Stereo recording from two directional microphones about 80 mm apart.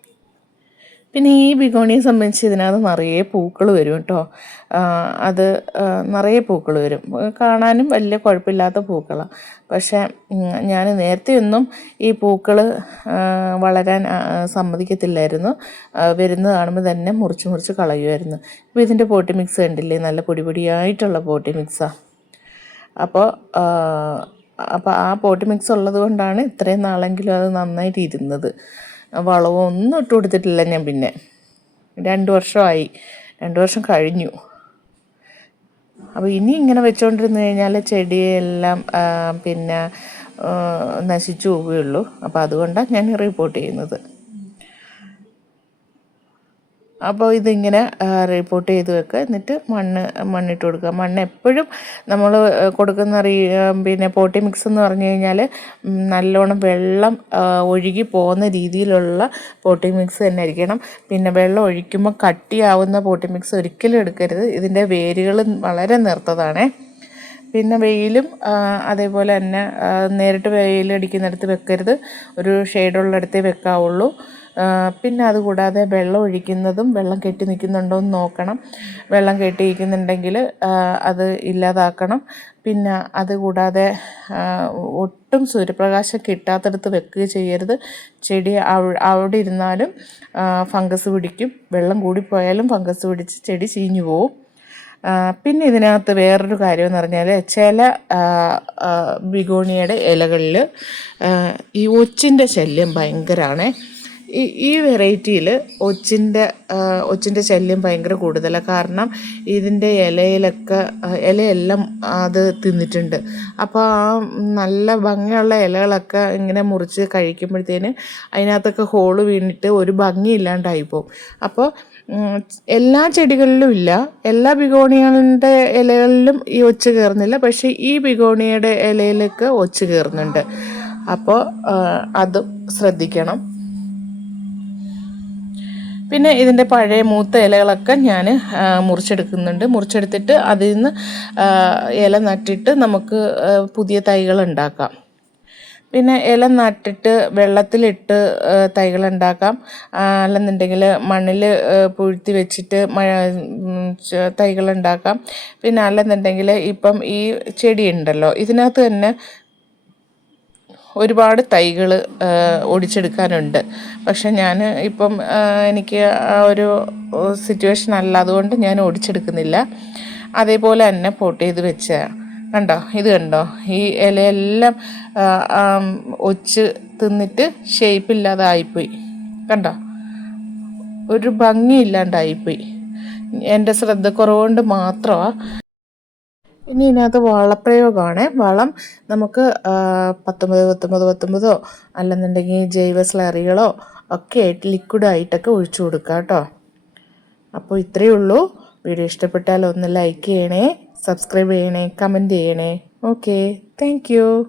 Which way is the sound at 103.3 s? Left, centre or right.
Left.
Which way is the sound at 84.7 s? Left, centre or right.
Centre.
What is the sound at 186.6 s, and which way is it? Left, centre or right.
A woman's voice, left.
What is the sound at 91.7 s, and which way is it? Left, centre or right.
Speech, left.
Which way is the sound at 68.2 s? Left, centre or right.
Centre.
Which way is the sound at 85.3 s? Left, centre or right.
Centre.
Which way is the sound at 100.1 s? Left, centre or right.
Left.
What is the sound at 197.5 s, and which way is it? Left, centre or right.
A woman's voice, left.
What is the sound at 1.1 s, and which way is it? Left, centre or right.
Speech, left.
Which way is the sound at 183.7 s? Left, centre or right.
Centre.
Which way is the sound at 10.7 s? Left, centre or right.
Left.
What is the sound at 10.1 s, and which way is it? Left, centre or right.
Speech, centre.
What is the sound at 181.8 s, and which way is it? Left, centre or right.
A woman's voice, centre.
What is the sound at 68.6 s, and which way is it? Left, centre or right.
Speech, left.